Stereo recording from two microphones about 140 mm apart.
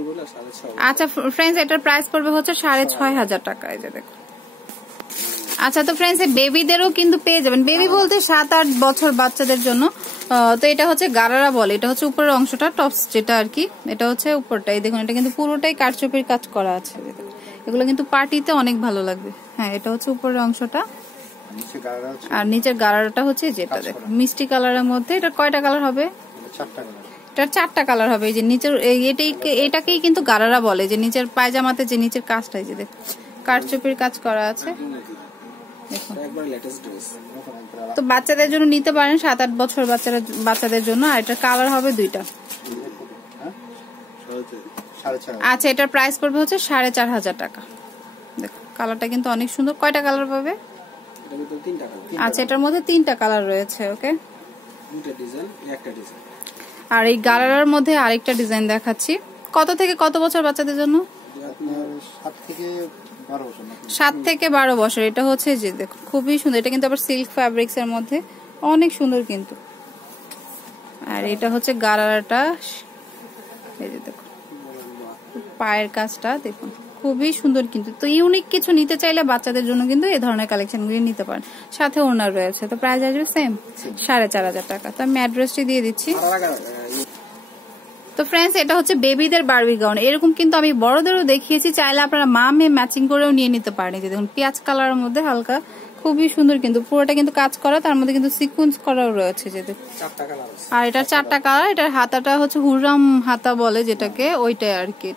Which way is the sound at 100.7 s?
Centre (ahead or behind).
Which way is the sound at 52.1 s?
15° left (ahead or behind).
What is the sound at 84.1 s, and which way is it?
Speech, 15° right (ahead or behind).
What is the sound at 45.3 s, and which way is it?
A woman's voice, centre (ahead or behind).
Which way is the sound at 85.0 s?
Centre (ahead or behind).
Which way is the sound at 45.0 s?
25° left (ahead or behind).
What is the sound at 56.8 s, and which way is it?
A woman's voice, 15° right (ahead or behind).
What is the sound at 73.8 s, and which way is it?
Speech, 10° left (ahead or behind).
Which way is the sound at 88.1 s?
5° right (ahead or behind).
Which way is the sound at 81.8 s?
10° right (ahead or behind).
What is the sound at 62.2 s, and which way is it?
Speech, 35° left (ahead or behind).